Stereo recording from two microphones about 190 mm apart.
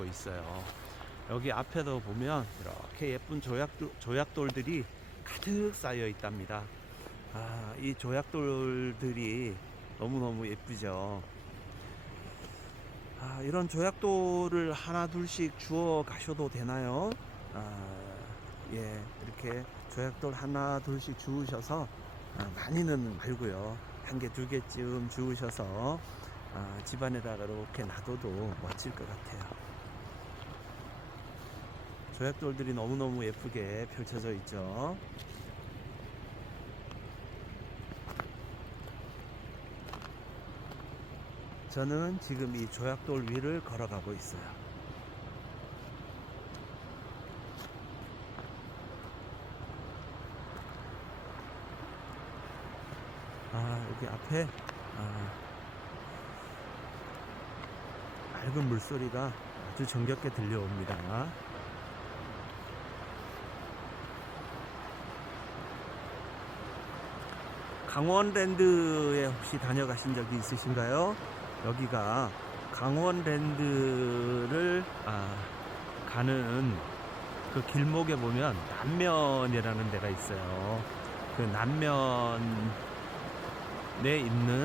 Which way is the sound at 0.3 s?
Centre (ahead or behind).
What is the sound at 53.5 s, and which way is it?
Speech, 15° left (ahead or behind).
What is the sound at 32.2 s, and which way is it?
Speech, 15° left (ahead or behind).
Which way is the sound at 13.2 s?
15° left (ahead or behind).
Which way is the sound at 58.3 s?
15° left (ahead or behind).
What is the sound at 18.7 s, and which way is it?
Speech, 15° left (ahead or behind).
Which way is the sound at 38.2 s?
20° left (ahead or behind).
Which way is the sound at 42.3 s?
15° left (ahead or behind).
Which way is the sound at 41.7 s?
15° left (ahead or behind).